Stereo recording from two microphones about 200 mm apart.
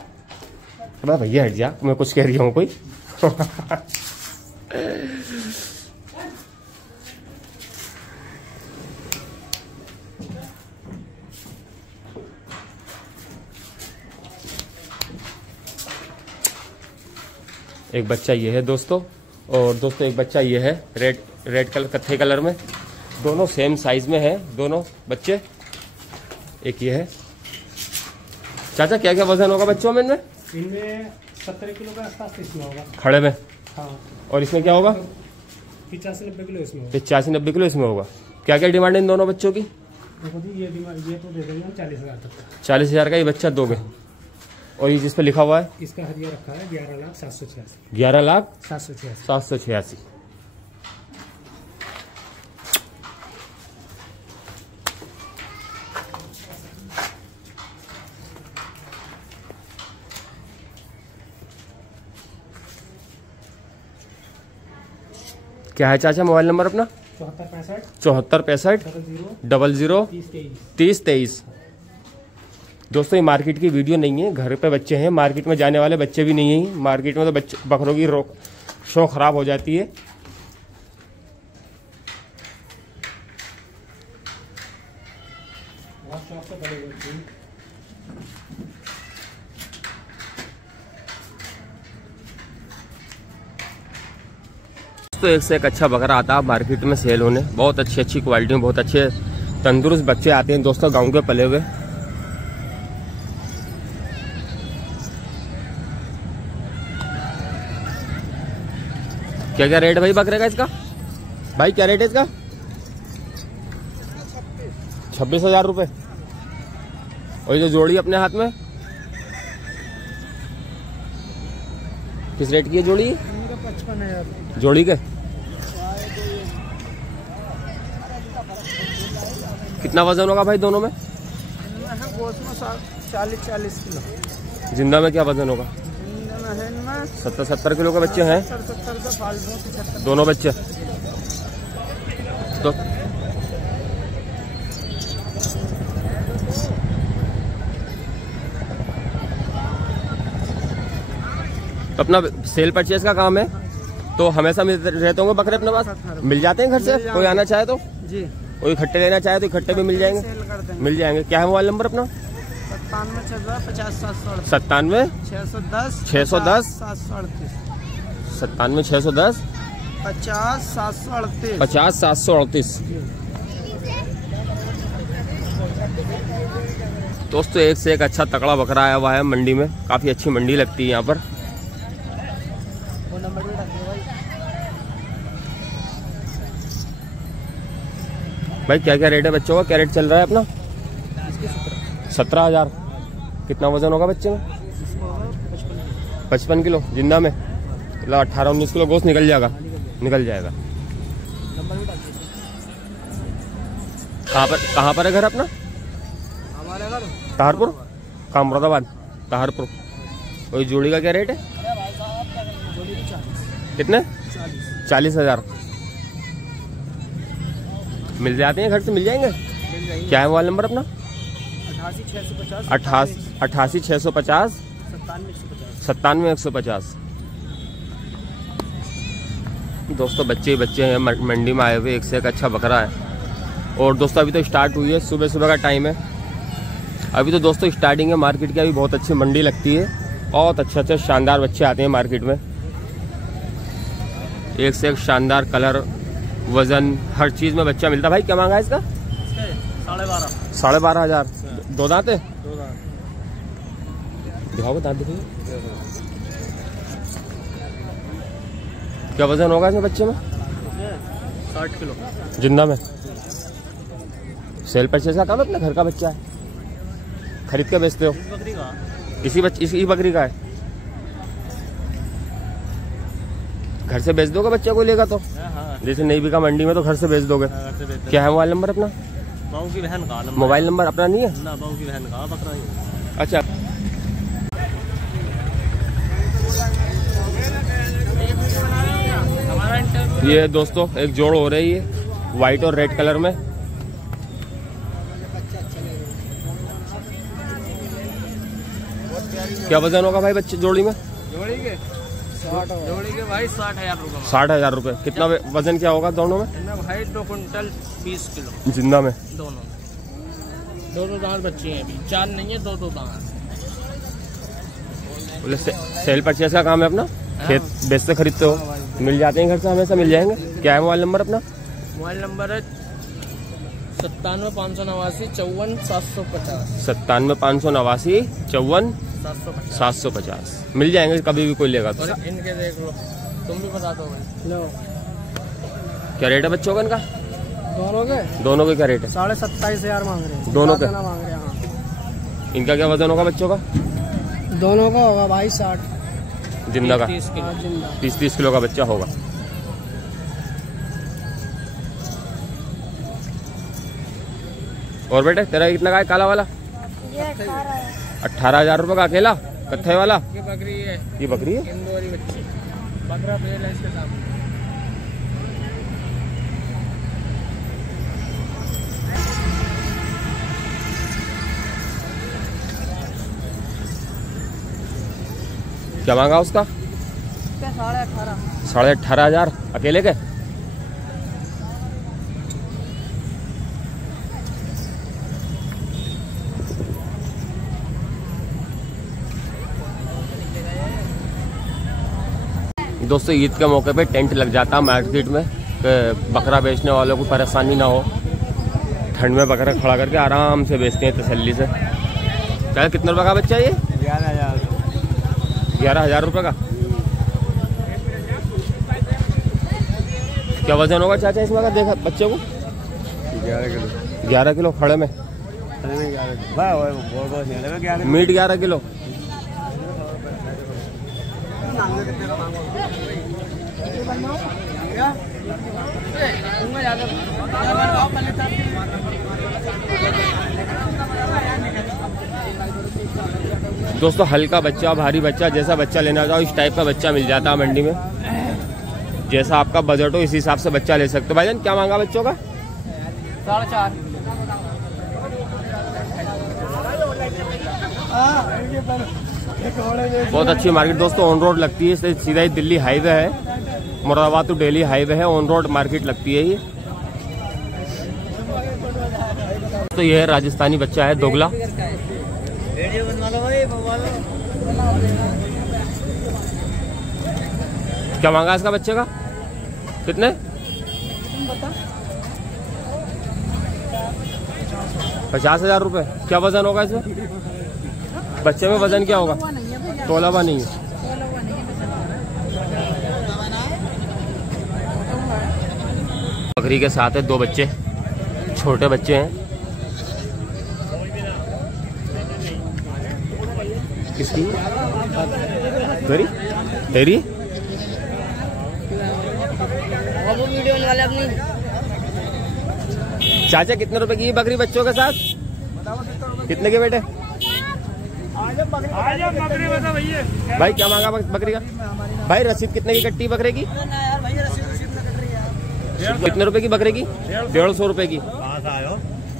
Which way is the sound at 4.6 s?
5° right (ahead or behind).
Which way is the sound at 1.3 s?
5° right (ahead or behind).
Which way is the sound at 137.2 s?
15° right (ahead or behind).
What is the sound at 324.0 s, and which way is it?
Speech, 30° right (ahead or behind).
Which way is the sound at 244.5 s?
Centre (ahead or behind).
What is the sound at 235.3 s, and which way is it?
Speech, 5° right (ahead or behind).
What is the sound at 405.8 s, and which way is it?
Speech, 5° right (ahead or behind).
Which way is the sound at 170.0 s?
Centre (ahead or behind).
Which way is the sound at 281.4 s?
Centre (ahead or behind).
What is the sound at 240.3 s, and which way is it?
Speech, 5° right (ahead or behind).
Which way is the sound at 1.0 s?
15° right (ahead or behind).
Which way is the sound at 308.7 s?
10° right (ahead or behind).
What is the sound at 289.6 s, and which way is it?
Speech, centre (ahead or behind).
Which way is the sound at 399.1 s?
15° right (ahead or behind).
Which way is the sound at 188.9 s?
10° right (ahead or behind).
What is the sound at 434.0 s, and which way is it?
A man's voice, 5° right (ahead or behind).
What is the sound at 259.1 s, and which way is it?
A man's voice, centre (ahead or behind).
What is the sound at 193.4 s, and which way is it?
Speech, 15° right (ahead or behind).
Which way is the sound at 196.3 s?
20° right (ahead or behind).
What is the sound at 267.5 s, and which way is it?
Speech, 15° right (ahead or behind).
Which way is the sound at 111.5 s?
20° right (ahead or behind).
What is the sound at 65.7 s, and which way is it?
Speech, 10° left (ahead or behind).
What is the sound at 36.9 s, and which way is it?
A man's voice, 5° right (ahead or behind).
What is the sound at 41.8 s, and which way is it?
Speech, 55° left (ahead or behind).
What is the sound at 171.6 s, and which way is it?
Speech, 35° left (ahead or behind).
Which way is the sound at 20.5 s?
5° right (ahead or behind).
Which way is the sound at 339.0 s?
10° left (ahead or behind).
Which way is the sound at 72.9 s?
5° right (ahead or behind).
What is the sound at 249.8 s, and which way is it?
Speech, 5° left (ahead or behind).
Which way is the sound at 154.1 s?
Centre (ahead or behind).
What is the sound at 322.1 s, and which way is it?
Speech, centre (ahead or behind).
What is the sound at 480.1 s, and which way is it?
Speech, 20° right (ahead or behind).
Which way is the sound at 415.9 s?
20° right (ahead or behind).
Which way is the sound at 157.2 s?
5° right (ahead or behind).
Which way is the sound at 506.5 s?
15° right (ahead or behind).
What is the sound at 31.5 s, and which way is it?
A man's voice, 5° left (ahead or behind).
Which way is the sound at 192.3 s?
25° right (ahead or behind).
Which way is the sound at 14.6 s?
25° right (ahead or behind).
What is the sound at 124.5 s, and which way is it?
Speech, 20° left (ahead or behind).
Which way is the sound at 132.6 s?
10° left (ahead or behind).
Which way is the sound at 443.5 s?
5° left (ahead or behind).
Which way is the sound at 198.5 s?
30° right (ahead or behind).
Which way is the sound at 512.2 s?
15° right (ahead or behind).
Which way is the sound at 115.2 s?
20° right (ahead or behind).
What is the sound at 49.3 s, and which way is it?
Speech, 10° left (ahead or behind).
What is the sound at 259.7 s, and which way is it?
Speech, 20° right (ahead or behind).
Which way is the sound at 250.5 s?
15° right (ahead or behind).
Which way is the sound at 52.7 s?
5° right (ahead or behind).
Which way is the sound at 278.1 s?
Centre (ahead or behind).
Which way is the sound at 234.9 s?
25° right (ahead or behind).